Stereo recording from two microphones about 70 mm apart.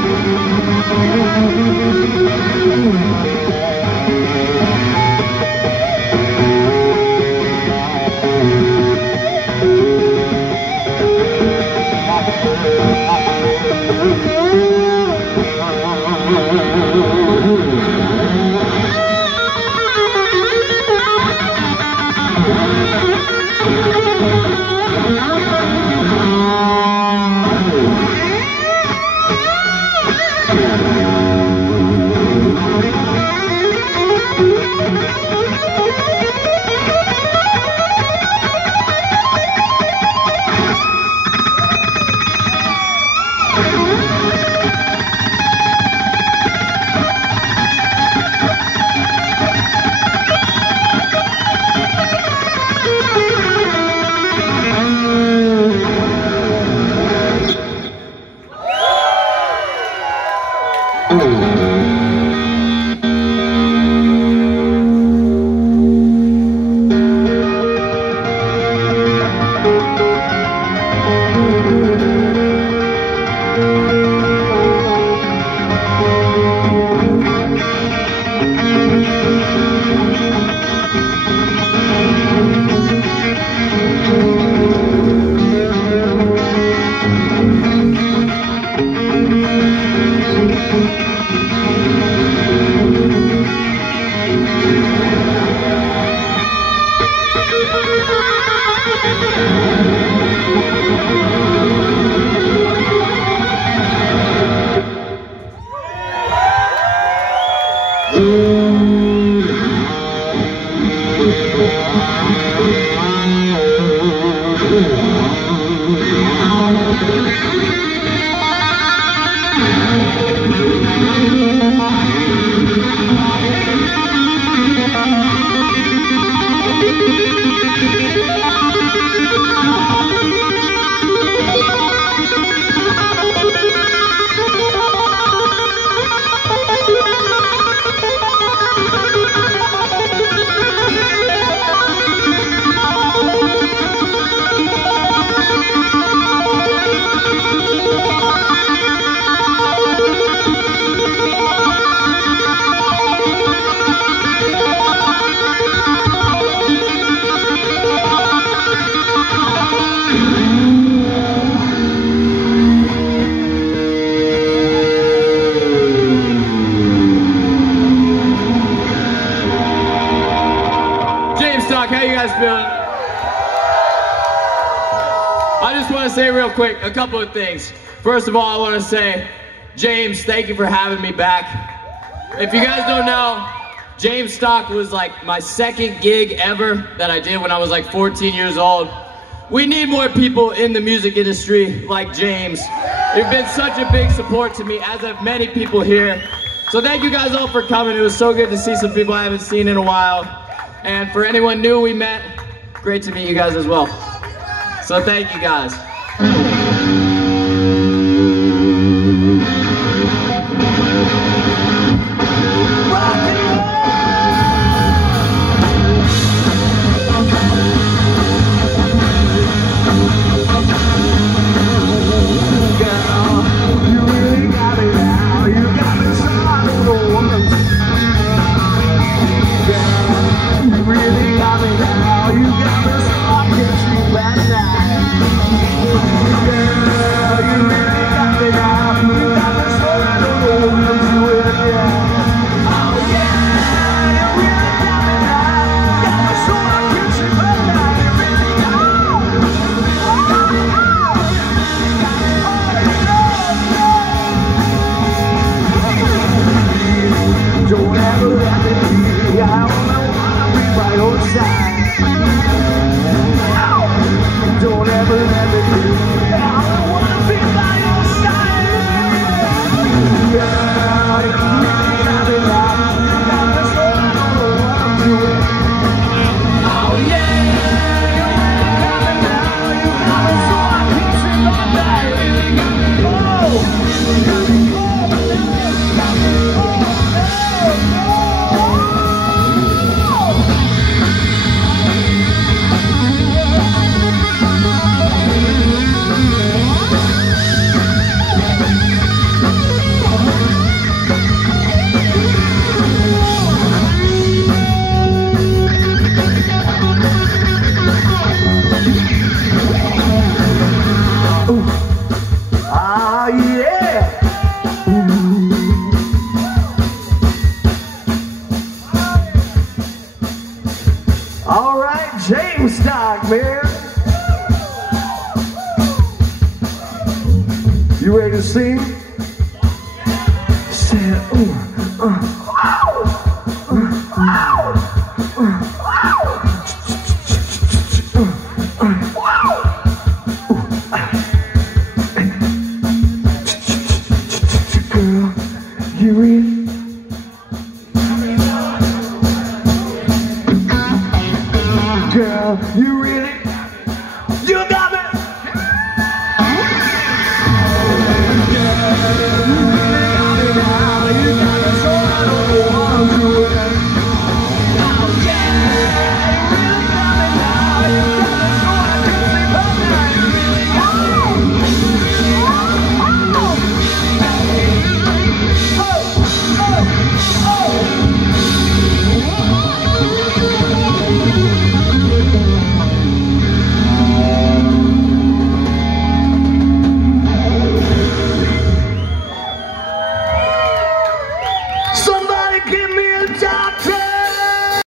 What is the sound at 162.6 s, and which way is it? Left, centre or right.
Music, left.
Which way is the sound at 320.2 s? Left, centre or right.
Left.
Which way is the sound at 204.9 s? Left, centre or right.
Left.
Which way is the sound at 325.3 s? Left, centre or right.
Left.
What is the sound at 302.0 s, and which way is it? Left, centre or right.
Music, left.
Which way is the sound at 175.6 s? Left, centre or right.
Left.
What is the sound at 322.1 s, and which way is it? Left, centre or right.
Music, left.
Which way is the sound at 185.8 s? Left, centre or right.
Left.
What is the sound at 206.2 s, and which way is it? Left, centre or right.
Music, left.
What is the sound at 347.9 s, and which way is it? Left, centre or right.
Music, left.